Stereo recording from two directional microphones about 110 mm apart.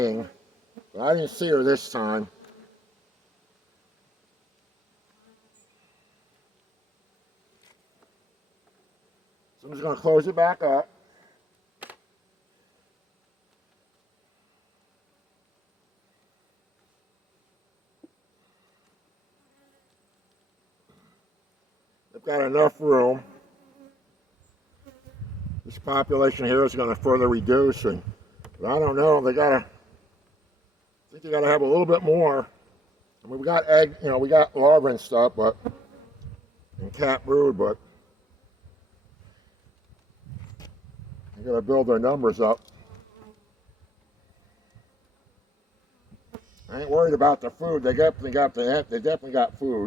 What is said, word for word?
I didn't see her this time. So I'm just going to close it back up. I've got enough room. This population here is going to further reduce, and I don't know. They got to. I think they got to have a little bit more. I mean, we got egg, you know, we got larvae and stuff, but and cat brood, but they got to build their numbers up. I ain't worried about the food. They definitely got the. They definitely got food.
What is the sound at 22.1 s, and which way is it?
Speech, 30° right (ahead or behind).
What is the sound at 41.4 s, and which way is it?
Speech, 35° right (ahead or behind).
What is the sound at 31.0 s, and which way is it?
Speech, 35° right (ahead or behind).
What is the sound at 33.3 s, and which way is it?
Speech, 35° right (ahead or behind).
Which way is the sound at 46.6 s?
35° right (ahead or behind).